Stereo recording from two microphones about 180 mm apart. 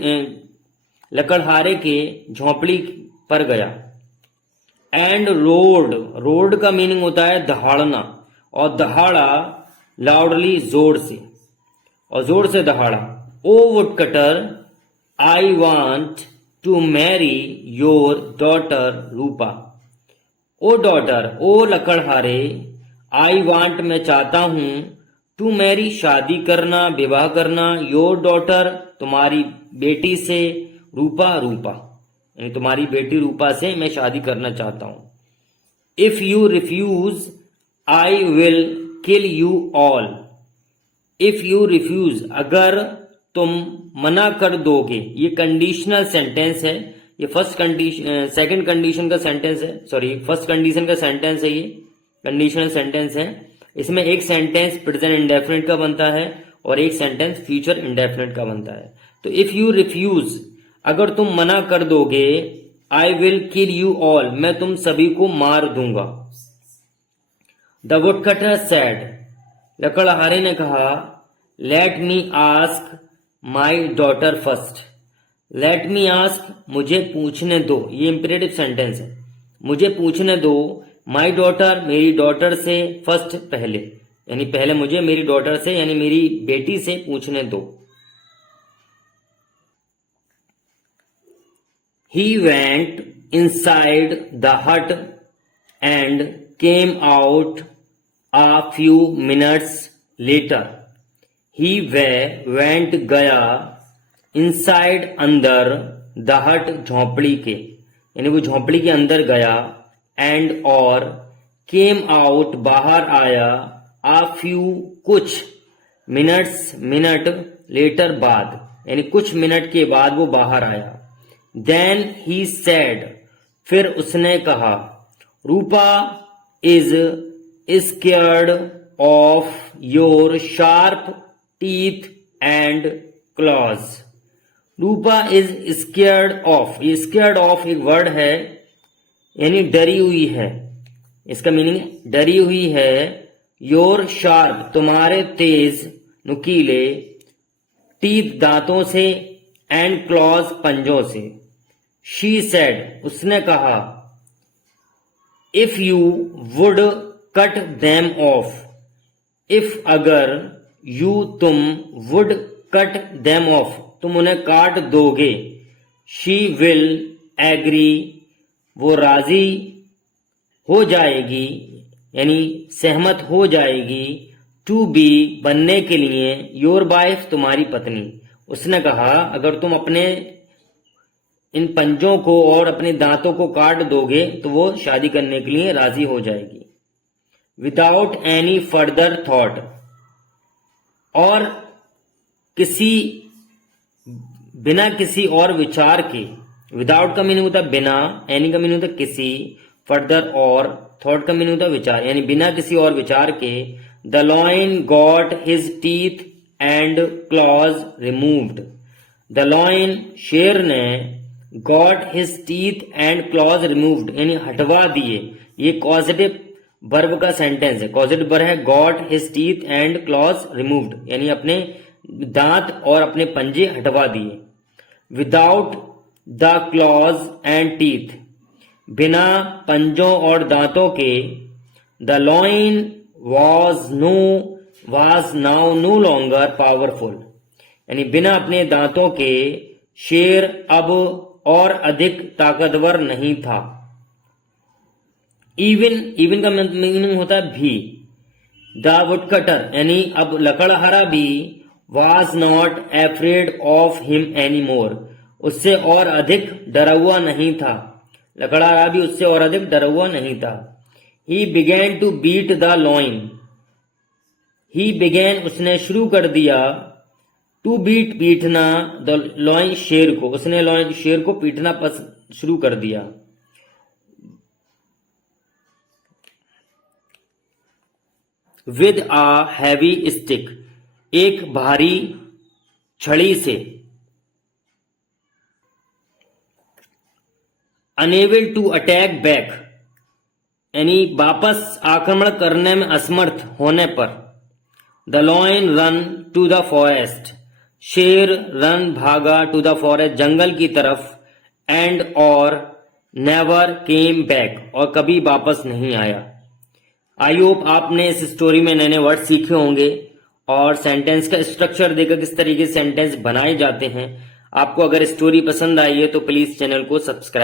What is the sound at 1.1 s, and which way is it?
A man's voice, 35° left (ahead or behind).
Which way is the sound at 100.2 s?
55° left (ahead or behind).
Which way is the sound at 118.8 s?
55° left (ahead or behind).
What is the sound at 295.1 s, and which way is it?
A man's voice, 35° left (ahead or behind).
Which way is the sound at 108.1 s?
55° left (ahead or behind).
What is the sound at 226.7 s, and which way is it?
Mantra, 50° left (ahead or behind).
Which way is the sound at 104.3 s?
55° left (ahead or behind).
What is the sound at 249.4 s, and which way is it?
Mantra, 50° left (ahead or behind).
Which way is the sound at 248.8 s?
50° left (ahead or behind).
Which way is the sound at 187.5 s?
50° left (ahead or behind).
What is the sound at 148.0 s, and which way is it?
Speech, 55° left (ahead or behind).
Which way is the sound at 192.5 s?
50° left (ahead or behind).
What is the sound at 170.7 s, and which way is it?
Speech, 50° left (ahead or behind).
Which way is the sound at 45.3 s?
35° left (ahead or behind).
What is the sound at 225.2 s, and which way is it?
A man's voice, 50° left (ahead or behind).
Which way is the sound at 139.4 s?
55° left (ahead or behind).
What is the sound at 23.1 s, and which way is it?
Mantra, 35° left (ahead or behind).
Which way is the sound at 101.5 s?
55° left (ahead or behind).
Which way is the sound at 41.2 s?
35° left (ahead or behind).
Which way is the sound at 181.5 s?
50° left (ahead or behind).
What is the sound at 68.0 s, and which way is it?
A man's voice, 35° left (ahead or behind).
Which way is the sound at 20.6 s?
40° left (ahead or behind).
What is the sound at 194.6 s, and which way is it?
Mantra, 50° left (ahead or behind).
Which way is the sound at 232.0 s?
50° left (ahead or behind).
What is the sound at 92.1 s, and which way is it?
Mantra, 55° left (ahead or behind).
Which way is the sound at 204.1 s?
50° left (ahead or behind).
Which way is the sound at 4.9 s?
35° left (ahead or behind).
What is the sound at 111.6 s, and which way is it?
A man's voice, 50° left (ahead or behind).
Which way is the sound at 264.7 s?
50° left (ahead or behind).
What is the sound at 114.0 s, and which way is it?
A man's voice, 55° left (ahead or behind).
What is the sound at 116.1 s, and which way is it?
Mantra, 55° left (ahead or behind).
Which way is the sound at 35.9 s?
35° left (ahead or behind).